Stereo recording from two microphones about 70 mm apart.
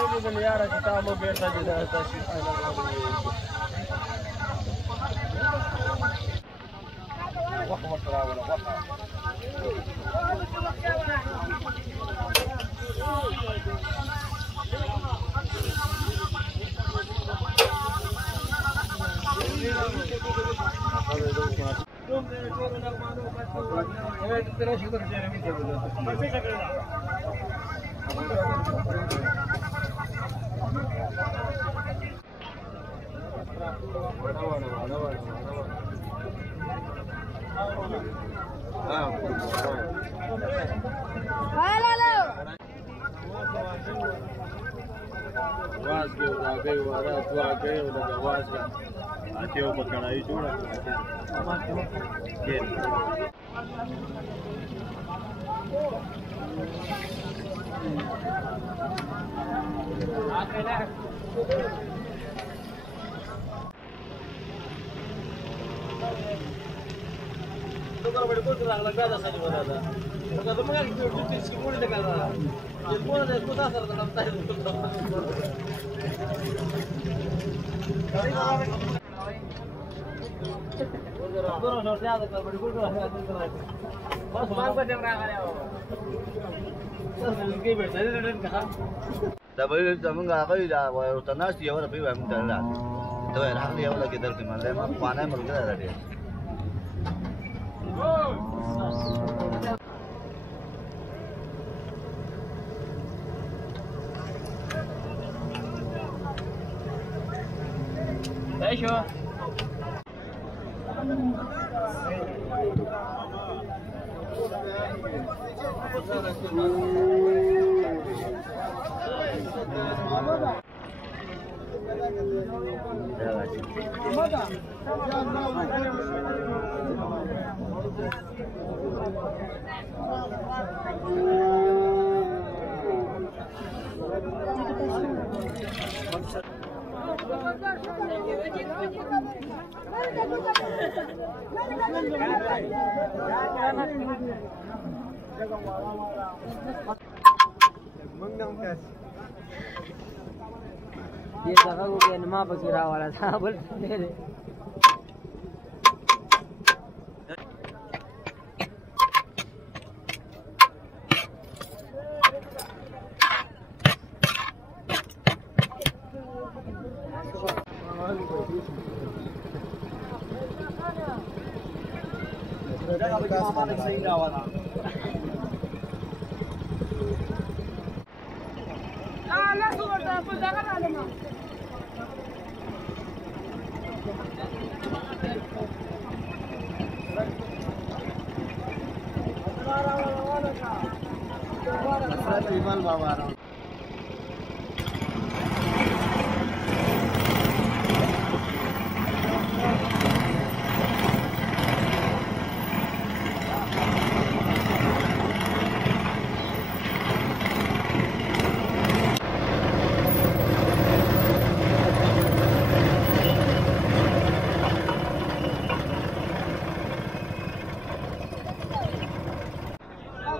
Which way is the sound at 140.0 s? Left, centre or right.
Left.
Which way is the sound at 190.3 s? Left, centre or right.
Centre.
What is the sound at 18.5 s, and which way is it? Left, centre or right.
Vehicle, centre.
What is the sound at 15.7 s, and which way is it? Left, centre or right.
Music, centre.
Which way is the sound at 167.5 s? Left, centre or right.
Centre.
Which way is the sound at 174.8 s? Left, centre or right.
Centre.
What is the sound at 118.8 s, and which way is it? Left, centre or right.
Speech, left.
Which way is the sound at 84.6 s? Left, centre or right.
Right.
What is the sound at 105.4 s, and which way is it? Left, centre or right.
Boat, left.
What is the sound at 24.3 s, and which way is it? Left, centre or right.
Speech, centre.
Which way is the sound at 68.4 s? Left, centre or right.
Left.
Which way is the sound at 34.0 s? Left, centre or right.
Centre.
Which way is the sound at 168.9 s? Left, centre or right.
Centre.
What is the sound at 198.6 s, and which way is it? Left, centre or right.
Vehicle, centre.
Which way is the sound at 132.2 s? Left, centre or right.
Right.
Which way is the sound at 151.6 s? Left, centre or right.
Left.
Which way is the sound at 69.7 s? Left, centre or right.
Centre.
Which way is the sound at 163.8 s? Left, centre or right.
Left.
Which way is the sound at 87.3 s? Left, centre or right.
Right.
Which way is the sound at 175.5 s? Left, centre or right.
Centre.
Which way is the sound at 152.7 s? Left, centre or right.
Left.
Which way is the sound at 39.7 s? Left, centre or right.
Centre.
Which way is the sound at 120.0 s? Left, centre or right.
Left.